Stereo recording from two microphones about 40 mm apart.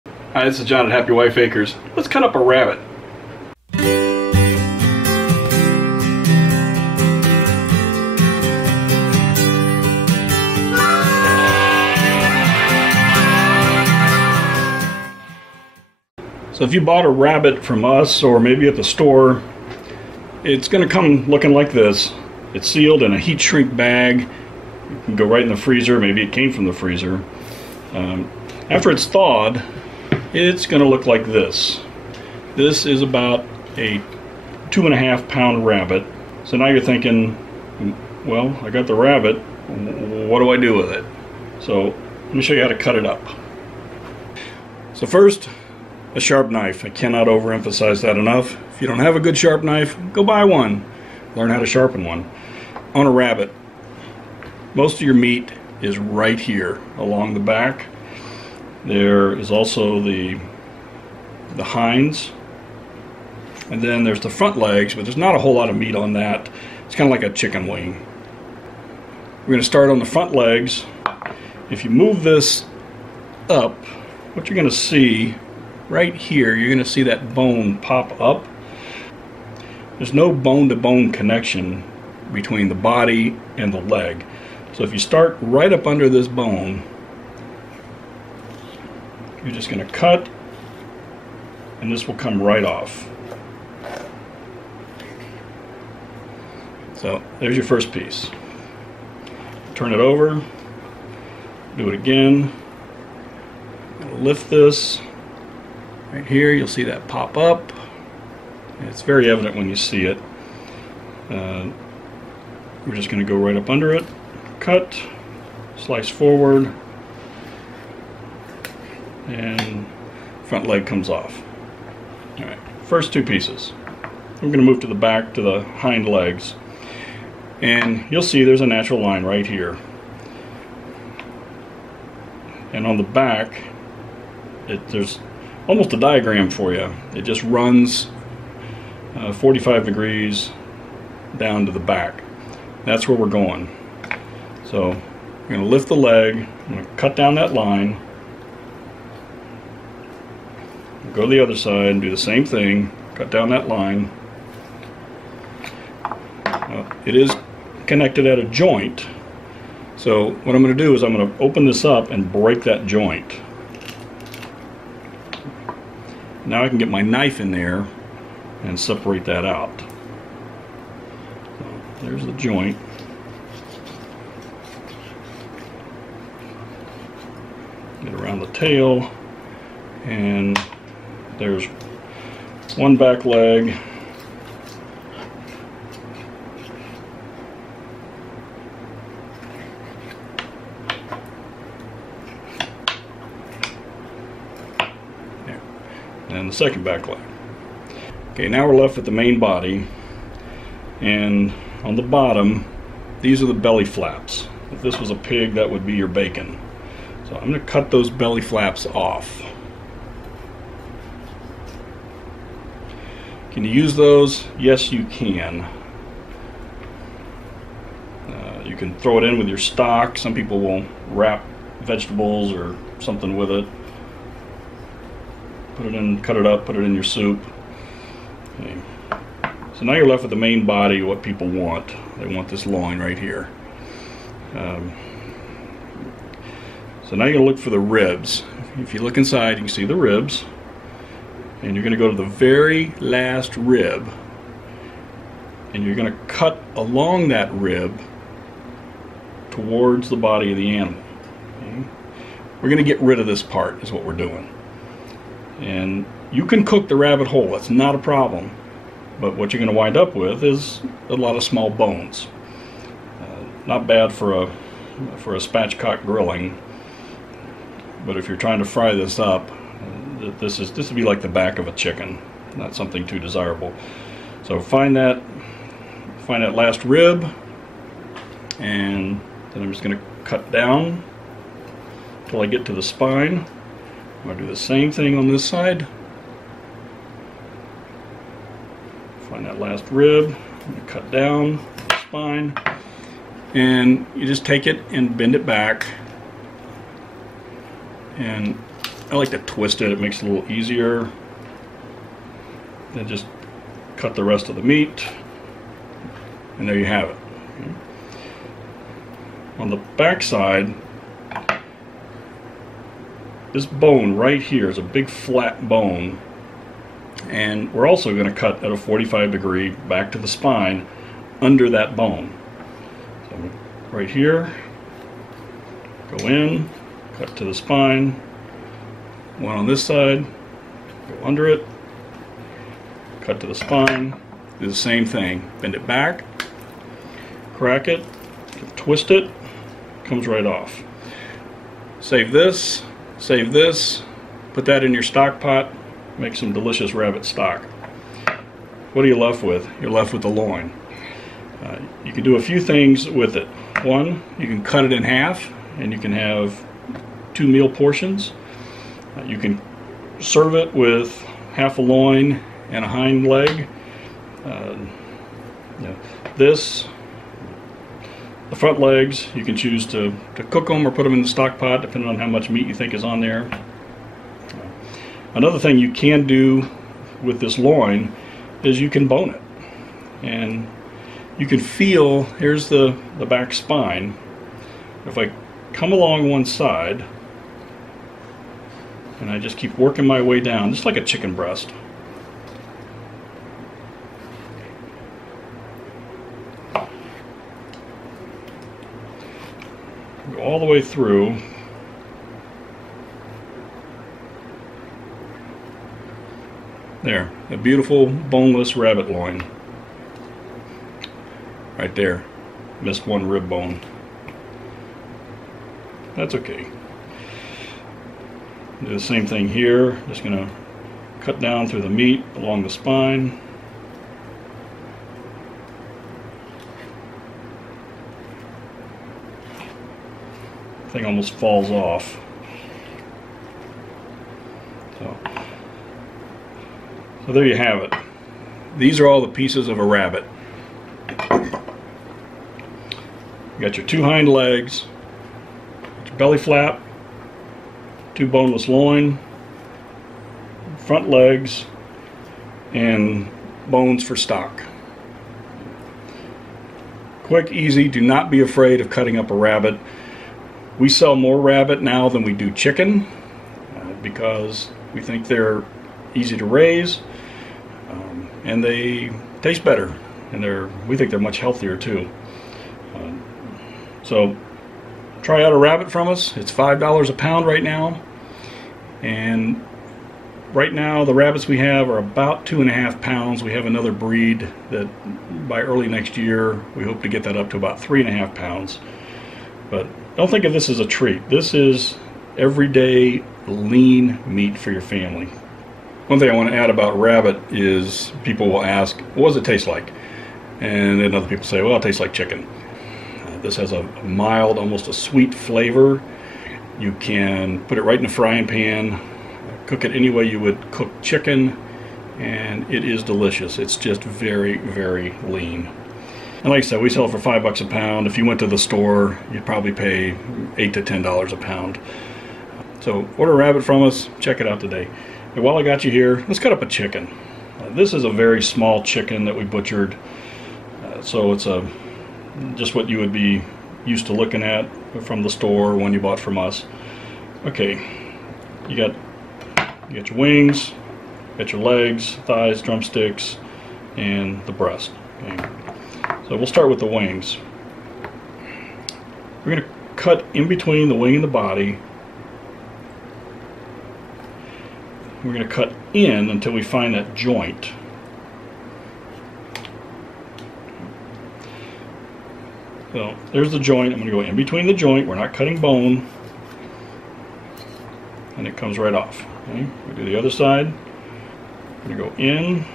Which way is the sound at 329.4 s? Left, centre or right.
Centre.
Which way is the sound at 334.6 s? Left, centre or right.
Left.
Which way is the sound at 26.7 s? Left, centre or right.
Centre.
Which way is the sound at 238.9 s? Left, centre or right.
Left.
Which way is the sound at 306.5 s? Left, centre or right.
Centre.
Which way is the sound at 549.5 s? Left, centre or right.
Centre.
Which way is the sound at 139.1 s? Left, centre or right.
Left.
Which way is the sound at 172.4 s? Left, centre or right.
Centre.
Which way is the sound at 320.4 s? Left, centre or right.
Centre.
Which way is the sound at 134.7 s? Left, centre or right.
Centre.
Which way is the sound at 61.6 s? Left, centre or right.
Centre.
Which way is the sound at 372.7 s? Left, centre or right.
Left.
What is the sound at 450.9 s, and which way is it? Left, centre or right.
Speech, centre.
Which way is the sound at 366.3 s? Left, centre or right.
Centre.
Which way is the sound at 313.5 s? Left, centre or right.
Centre.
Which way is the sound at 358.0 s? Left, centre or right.
Centre.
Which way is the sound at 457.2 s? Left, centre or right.
Centre.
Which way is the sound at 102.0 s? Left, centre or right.
Centre.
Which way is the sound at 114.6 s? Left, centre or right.
Left.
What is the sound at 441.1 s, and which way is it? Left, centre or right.
Dishes, centre.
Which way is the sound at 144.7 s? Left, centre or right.
Centre.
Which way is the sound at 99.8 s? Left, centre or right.
Centre.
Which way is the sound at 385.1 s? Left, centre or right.
Left.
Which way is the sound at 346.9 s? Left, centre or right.
Centre.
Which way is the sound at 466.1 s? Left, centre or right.
Centre.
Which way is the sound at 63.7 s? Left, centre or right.
Centre.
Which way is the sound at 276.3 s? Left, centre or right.
Centre.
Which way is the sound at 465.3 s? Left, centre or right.
Centre.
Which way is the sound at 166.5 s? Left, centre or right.
Centre.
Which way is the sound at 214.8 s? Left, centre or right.
Centre.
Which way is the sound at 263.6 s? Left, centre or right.
Centre.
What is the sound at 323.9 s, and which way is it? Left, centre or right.
Speech, centre.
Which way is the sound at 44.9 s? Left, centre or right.
Left.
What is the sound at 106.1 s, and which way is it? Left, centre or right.
Speech, centre.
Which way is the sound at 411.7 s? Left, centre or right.
Centre.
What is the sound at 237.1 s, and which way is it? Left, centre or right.
Speech, left.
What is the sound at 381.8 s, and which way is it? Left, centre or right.
Speech, centre.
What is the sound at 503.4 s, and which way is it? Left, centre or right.
Speech, left.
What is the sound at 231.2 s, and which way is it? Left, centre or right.
Speech, left.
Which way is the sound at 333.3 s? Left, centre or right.
Left.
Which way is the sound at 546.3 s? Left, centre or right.
Centre.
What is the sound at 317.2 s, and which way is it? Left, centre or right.
Speech, centre.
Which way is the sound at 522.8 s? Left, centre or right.
Centre.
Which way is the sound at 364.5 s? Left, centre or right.
Centre.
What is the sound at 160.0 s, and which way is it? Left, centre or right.
Speech, centre.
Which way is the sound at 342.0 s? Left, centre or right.
Centre.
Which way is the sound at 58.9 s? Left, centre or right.
Centre.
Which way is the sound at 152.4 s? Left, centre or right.
Left.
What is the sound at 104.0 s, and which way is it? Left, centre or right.
Speech, centre.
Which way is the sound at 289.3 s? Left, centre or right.
Centre.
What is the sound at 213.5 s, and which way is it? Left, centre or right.
Speech, centre.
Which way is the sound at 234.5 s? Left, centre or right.
Centre.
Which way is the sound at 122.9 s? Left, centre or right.
Centre.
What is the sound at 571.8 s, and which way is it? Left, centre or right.
Speech, centre.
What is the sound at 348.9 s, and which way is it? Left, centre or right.
Speech, centre.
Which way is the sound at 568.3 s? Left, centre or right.
Centre.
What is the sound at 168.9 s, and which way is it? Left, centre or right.
Speech, centre.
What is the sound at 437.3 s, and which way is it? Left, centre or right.
Speech, centre.